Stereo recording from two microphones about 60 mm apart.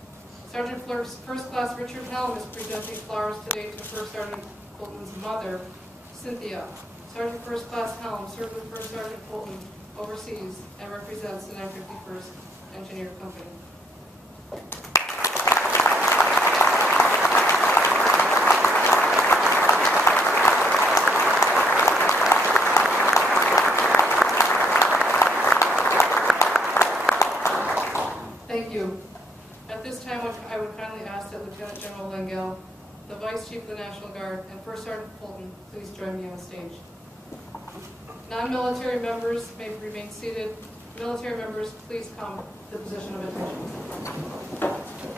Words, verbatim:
Sergeant First Class Richard Helm is presenting flowers today to First Sergeant Fulton's mother, Cynthia. Sergeant First Class Helm served with First Sergeant Fulton overseas and represents the nine fifty-first Engineer Company. Thank you. At this time, I would kindly ask that Lieutenant General Langell, the Vice Chief of the National Guard, and First Sergeant Fulton please join me on stage. Non-military members may remain seated. Military members, please come to the position of attention.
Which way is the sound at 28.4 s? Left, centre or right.
Centre.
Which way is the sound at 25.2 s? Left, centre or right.
Left.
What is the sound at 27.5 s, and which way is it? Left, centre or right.
Applause, right.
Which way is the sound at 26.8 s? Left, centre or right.
Left.